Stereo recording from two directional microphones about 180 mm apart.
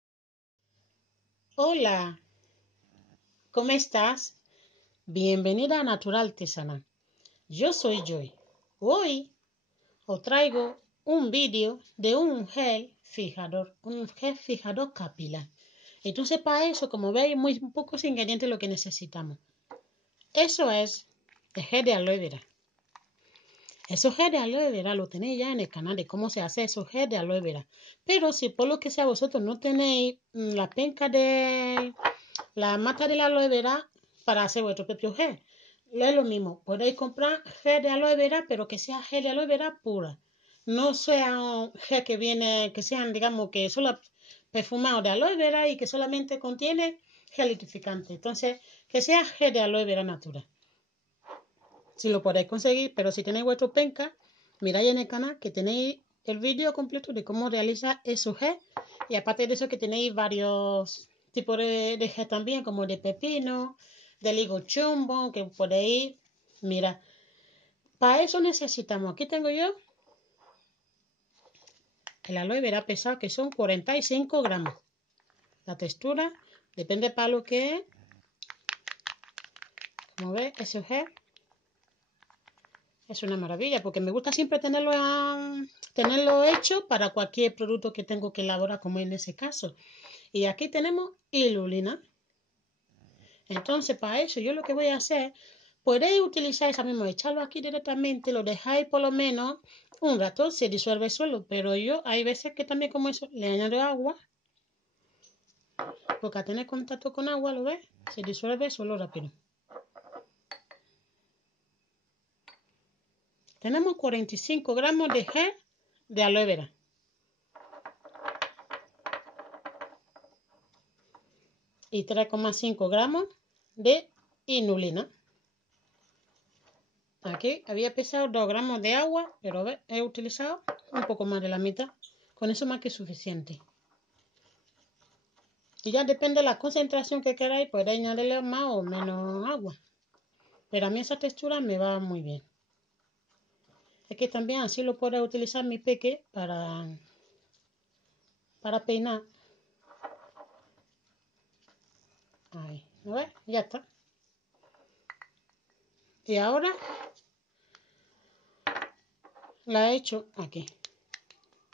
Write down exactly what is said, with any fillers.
Hola, ¿cómo estás? Bienvenida a Natural Artesana. Yo soy Joy. Hoy os traigo un vídeo de un gel fijador, un gel fijador capilar. Entonces para eso, como veis, muy pocos ingredientes lo que necesitamos. Eso es el gel de aloe vera. Esos gel de aloe vera lo tenéis ya en el canal de cómo se hace esos gel de aloe vera. Pero si por lo que sea vosotros no tenéis la penca de la mata de la aloe vera para hacer vuestro propio gel, es lo mismo. Podéis comprar gel de aloe vera, pero que sea gel de aloe vera pura. No sea gel que viene, que sean, digamos, que solo perfumado de aloe vera y que solamente contiene gel liquificante. Entonces, que sea gel de aloe vera natural. Si lo podéis conseguir, pero si tenéis vuestro penca, miráis en el canal que tenéis el vídeo completo de cómo realizar esos gel. Y aparte de eso que tenéis varios tipos de, de gel también, como de pepino, de higo chumbo, que podéis mirar. Para eso necesitamos, aquí tengo yo el aloe vera pesado, que son cuarenta y cinco gramos. La textura depende para lo que es. Como veis, ese gel es una maravilla, porque me gusta siempre tenerlo, a, tenerlo hecho para cualquier producto que tengo que elaborar, como en ese caso. Y aquí tenemos inulina. Entonces, para eso, yo lo que voy a hacer, podéis utilizar esa misma, echarlo aquí directamente, lo dejáis por lo menos un rato, se disuelve solo. Pero yo, hay veces que también como eso, le añado agua, porque al tener contacto con agua, ¿lo ves? Se disuelve solo rápido. Tenemos cuarenta y cinco gramos de gel de aloe vera. Y tres coma cinco gramos de inulina. Aquí había pesado dos gramos de agua, pero he utilizado un poco más de la mitad. Con eso más que suficiente. Y ya depende de la concentración que queráis, podéis añadirle más o menos agua. Pero a mí esa textura me va muy bien. Es que también así lo puedo utilizar mi peque para, para peinar. Ahí, ¿lo ves? Ya está. Y ahora la he hecho aquí.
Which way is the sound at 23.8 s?
30° left (ahead or behind).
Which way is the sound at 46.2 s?
35° left (ahead or behind).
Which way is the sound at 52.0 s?
20° left (ahead or behind).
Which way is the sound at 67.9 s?
35° left (ahead or behind).